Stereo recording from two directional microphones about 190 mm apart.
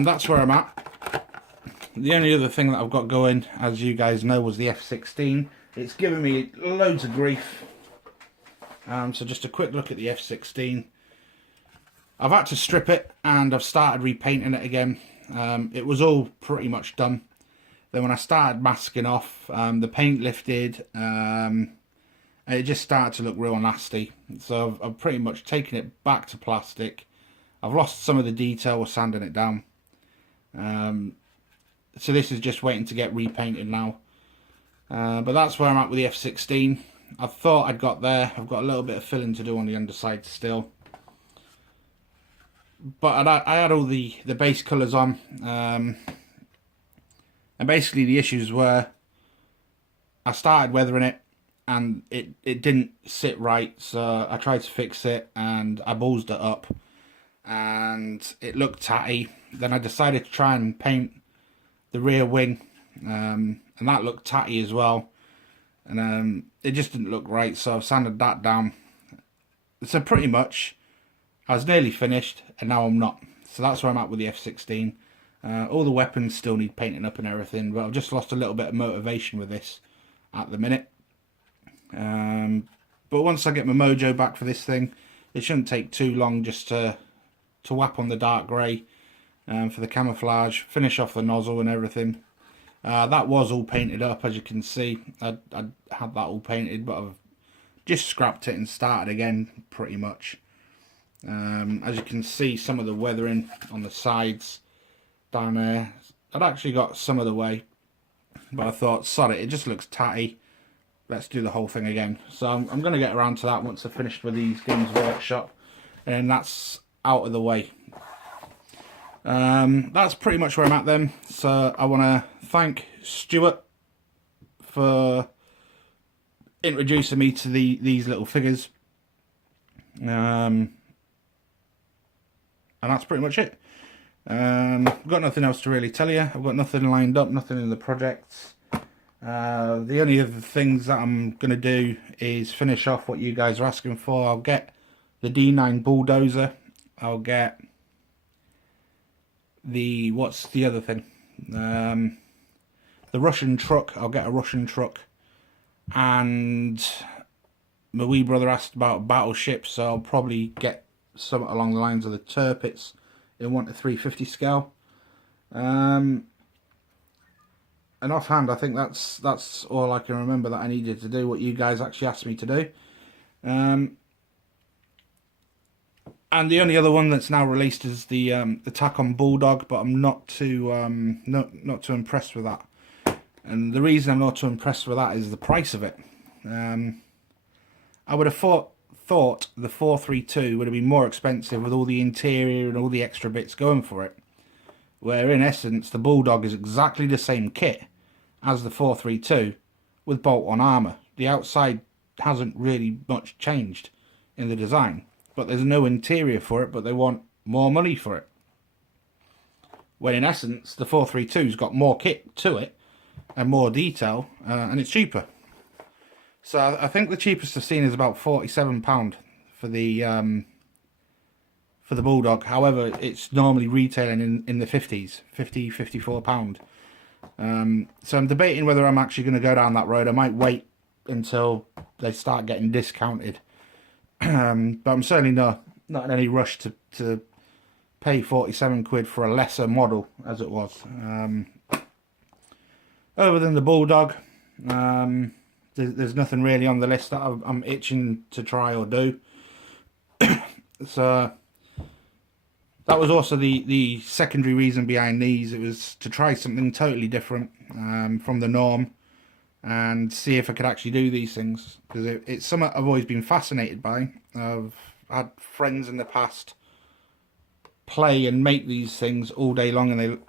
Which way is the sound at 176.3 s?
40° right (ahead or behind).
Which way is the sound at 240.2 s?
25° right (ahead or behind).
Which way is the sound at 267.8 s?
30° right (ahead or behind).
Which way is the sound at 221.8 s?
40° right (ahead or behind).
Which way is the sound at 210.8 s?
35° right (ahead or behind).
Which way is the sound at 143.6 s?
40° right (ahead or behind).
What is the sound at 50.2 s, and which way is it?
Speech, 35° right (ahead or behind).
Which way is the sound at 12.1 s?
35° right (ahead or behind).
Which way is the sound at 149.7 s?
40° right (ahead or behind).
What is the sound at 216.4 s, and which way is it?
Speech, 40° right (ahead or behind).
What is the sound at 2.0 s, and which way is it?
Speech, 35° right (ahead or behind).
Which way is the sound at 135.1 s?
45° right (ahead or behind).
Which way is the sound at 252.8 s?
30° right (ahead or behind).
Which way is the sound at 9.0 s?
25° right (ahead or behind).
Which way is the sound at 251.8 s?
30° right (ahead or behind).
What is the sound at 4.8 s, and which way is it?
Speech, 10° right (ahead or behind).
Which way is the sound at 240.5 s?
40° right (ahead or behind).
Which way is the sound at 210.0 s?
35° right (ahead or behind).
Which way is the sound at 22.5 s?
45° right (ahead or behind).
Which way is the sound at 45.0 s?
25° right (ahead or behind).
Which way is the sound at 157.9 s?
40° right (ahead or behind).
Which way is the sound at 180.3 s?
50° right (ahead or behind).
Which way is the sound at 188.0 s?
45° right (ahead or behind).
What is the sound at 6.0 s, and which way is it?
Speech, 20° left (ahead or behind).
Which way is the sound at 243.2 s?
45° right (ahead or behind).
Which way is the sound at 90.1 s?
40° right (ahead or behind).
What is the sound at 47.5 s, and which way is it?
Speech, 45° right (ahead or behind).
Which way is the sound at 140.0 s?
40° right (ahead or behind).